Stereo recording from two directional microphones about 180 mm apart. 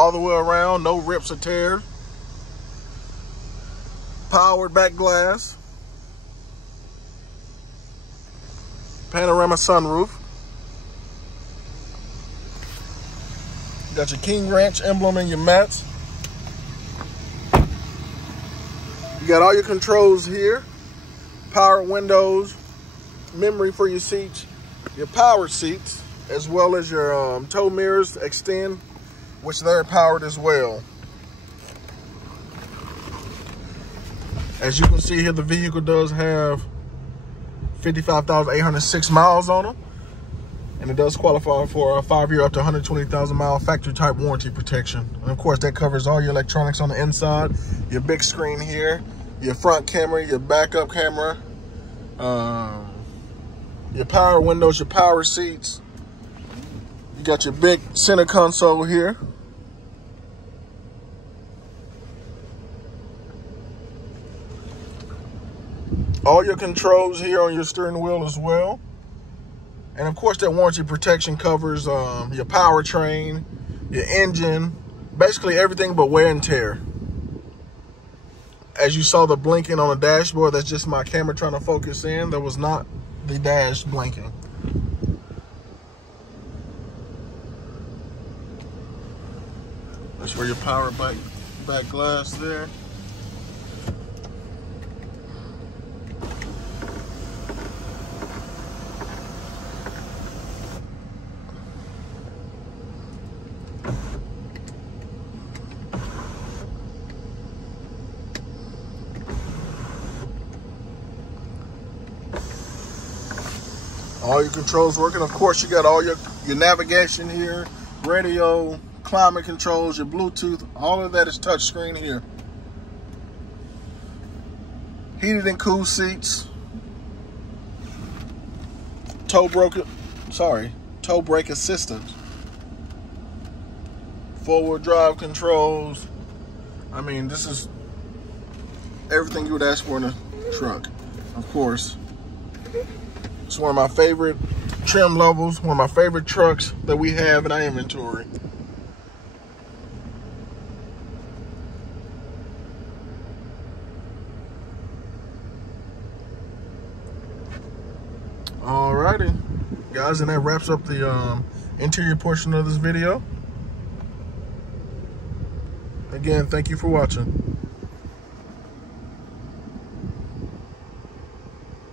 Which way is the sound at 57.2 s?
25° right (ahead or behind).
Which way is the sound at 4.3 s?
15° left (ahead or behind).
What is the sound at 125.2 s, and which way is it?
Speech, 20° right (ahead or behind).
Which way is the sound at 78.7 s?
5° right (ahead or behind).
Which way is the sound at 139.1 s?
20° right (ahead or behind).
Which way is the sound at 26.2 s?
20° right (ahead or behind).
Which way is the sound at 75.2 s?
5° right (ahead or behind).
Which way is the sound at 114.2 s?
20° right (ahead or behind).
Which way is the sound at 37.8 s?
5° right (ahead or behind).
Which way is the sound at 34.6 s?
5° right (ahead or behind).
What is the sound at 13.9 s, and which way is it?
Speech, 5° right (ahead or behind).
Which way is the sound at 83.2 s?
35° right (ahead or behind).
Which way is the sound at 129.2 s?
Centre (ahead or behind).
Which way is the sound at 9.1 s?
5° right (ahead or behind).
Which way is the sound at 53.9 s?
40° right (ahead or behind).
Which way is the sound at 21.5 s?
10° right (ahead or behind).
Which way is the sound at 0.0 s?
10° right (ahead or behind).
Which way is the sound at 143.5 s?
30° right (ahead or behind).